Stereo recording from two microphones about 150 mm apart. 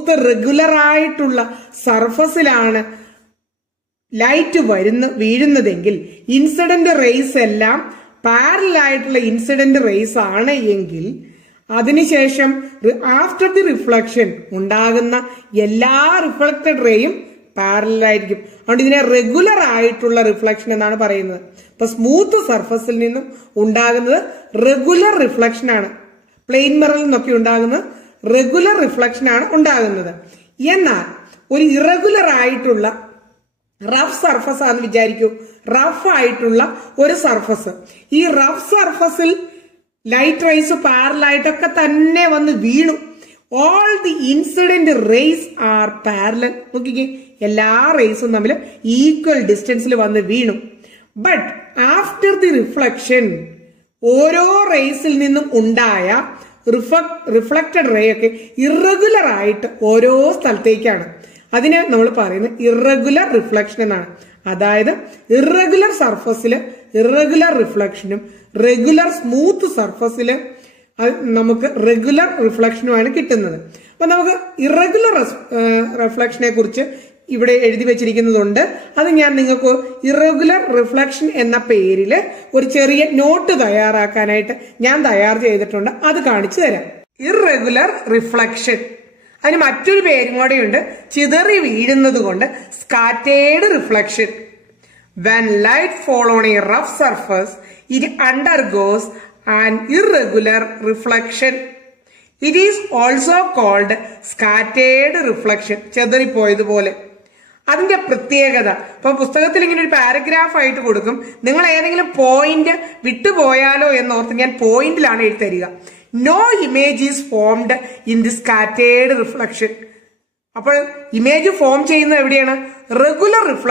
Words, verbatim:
Regular ആയിട്ടുള്ള സർഫസിലാണ് light വരുന്ന വീഴുന്നതെങ്കിൽ incident raise എല്ലാം പാരലൽ ആയിട്ടുള്ള ഇൻസിഡന്റ് റേസ് ആണ് എങ്കിൽ അതിനുശേഷം ആഫ്റ്റർ ദി റിഫ്ലക്ഷൻ ഉണ്ടാകുന്ന എല്ലാ റിഫ്ലക്റ്റഡ് റേയും പാരലൽ ആയിരിക്കും. അതുകൊണ്ട് ഇതിനെ റെഗുലർ ആയിട്ടുള്ള റിഫ്ലക്ഷൻ എന്നാണ് പറയുന്നത്. അപ്പൊ സ്മൂത്ത് സർഫസിൽ നിന്നും ഉണ്ടാകുന്നത് റെഗുലർ റിഫ്ലക്ഷൻ ആണ്. പ്ലെയിൻ മിററിൽ നിന്നൊക്കെ ഉണ്ടാകുന്നത് റെഗുലർ റിഫ്ലക്ഷൻ ആണ് ഉണ്ടാകുന്നത്. എന്നാൽ ഒരു ഇറഗുലർ ആയിട്ടുള്ള റഫ് സർഫസ് ആണെന്ന് വിചാരിക്കൂ. റഫ് ആയിട്ടുള്ള ഒരു സർഫസ്, ഈ റഫ് സർഫസിൽ ലൈറ്റ് റേസ് പാരലായിട്ടൊക്കെ തന്നെ വന്ന് വീണു. All the incident raise R parallel. നോക്കിക്കേ, എല്ലാ റേസും തമ്മിൽ ഈക്വൽ ഡിസ്റ്റൻസിൽ വന്ന് വീണു. ബട്ട് ആഫ്റ്റർ ദി റിഫ്ലക്ഷൻ ഓരോ റേസിൽ നിന്നും ഉണ്ടായ റിഫ്ലക്റ്റഡ് റേ ഒക്കെ ഇറഗുലർ ആയിട്ട് ഓരോ സ്ഥലത്തേക്കാണ്. അതിനെ നമ്മൾ പറയുന്നത് ഇറഗുലർ റിഫ്ലക്ഷൻ എന്നാണ്. അതായത് ഇറഗുലർ സർഫസിൽ ഇറഗുലർ റിഫ്ലക്ഷനും റെഗുലർ സ്മൂത്ത് സർഫസിൽ നമുക്ക് റെഗുലർ റിഫ്ലക്ഷനുമാണ് കിട്ടുന്നത്. അപ്പൊ നമുക്ക് ഇറഗുലർ റിഫ്ലക്ഷനെ കുറിച്ച് ഇവിടെ എഴുതി വെച്ചിരിക്കുന്നതുണ്ട്. അത് ഞാൻ നിങ്ങൾക്ക് ഇറഗുലർ റിഫ്ലക്ഷൻ എന്ന പേരിൽ ഒരു ചെറിയ നോട്ട് തയ്യാറാക്കാനായിട്ട് ഞാൻ തയ്യാർ ചെയ്തിട്ടുണ്ട്. അത് കാണിച്ചു തരാം. ഇറഗുലർ റിഫ്ലക്ഷൻ, അതിന് മറ്റൊരു പേരും കൂടെയുണ്ട്, ചിതറി വീഴുന്നത് കൊണ്ട് scattered reflection. When light fall on a rough surface, it undergoes an irregular reflection. It is also called scattered reflection. ചെതറിപ്പോയതുപോലെ. അതിന്റെ പ്രത്യേകത, ഇപ്പൊ പുസ്തകത്തിൽ ഇങ്ങനെ ഒരു പാരഗ്രാഫ് ആയിട്ട് കൊടുക്കും. നിങ്ങൾ ഏതെങ്കിലും പോയിന്റ് വിട്ടുപോയാലോ എന്നോർത്ത് ഞാൻ പോയിന്റിലാണ് എഴുതി തരിക. No image is formed in the scattered reflection. അപ്പോൾ ഇമേജ് ഫോം ചെയ്യുന്നത് എവിടെയാണ്? Regular reflection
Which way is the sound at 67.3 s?
75° right (ahead or behind).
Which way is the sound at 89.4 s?
75° right (ahead or behind).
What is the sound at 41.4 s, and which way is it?
Speech, 70° right (ahead or behind).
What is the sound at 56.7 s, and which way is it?
Speech, 90° right.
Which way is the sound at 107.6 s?
65° right (ahead or behind).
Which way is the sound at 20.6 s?
45° right (ahead or behind).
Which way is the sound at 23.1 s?
40° right (ahead or behind).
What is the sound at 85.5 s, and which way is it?
A woman's voice, 45° right (ahead or behind).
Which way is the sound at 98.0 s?
90° right.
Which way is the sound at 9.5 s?
85° right.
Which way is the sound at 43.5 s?
50° right (ahead or behind).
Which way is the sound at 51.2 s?
90° right.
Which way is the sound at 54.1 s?
50° right (ahead or behind).